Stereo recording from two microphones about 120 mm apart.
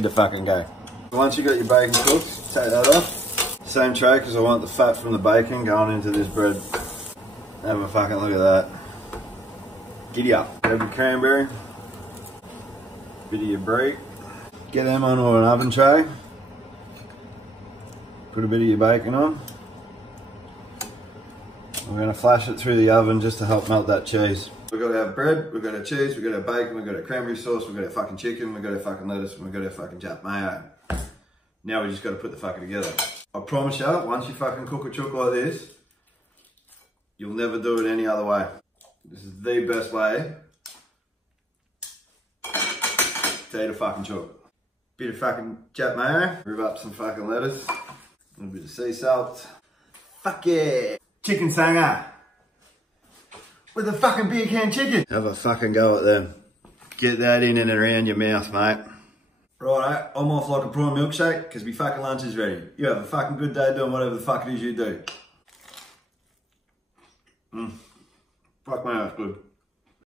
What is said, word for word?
to fucking go. Once you got your bacon cooked, take that off. Same tray, because I want the fat from the bacon going into this bread. Have a fucking look at that. Giddy up. Grab your cranberry, bit of your brie. Get them onto an oven tray. Put a bit of your bacon on. We're going to flash it through the oven just to help melt that cheese. We've got our bread, we've got our cheese, we've got our bacon, we've got our cranberry sauce, we've got our fucking chicken, we've got our fucking lettuce, and we've got our fucking Jap mayo. Now we just got to put the fucker together. I promise you, once you fucking cook a chook like this, you'll never do it any other way. This is the best way to eat a fucking chook. Bit of fucking Jap mayo, rip up some fucking lettuce, a little bit of sea salt. Fuck yeah! Chicken sanger with a fucking beer can chicken. Have a fucking go at them. Get that in and around your mouth, mate. Right, I'm off like a prawn milkshake because my fucking lunch is ready. You have a fucking good day doing whatever the fuck it is you do. Mm. Fuck man, that's good.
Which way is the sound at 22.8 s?
30° left (ahead or behind).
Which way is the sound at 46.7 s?
10° right (ahead or behind).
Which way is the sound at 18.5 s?
55° right (ahead or behind).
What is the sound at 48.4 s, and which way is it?
Speech, 5° right (ahead or behind).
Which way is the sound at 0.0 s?
45° left (ahead or behind).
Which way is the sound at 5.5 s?
20° left (ahead or behind).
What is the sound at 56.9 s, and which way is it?
Speech, 20° right (ahead or behind).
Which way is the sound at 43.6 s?
Centre (ahead or behind).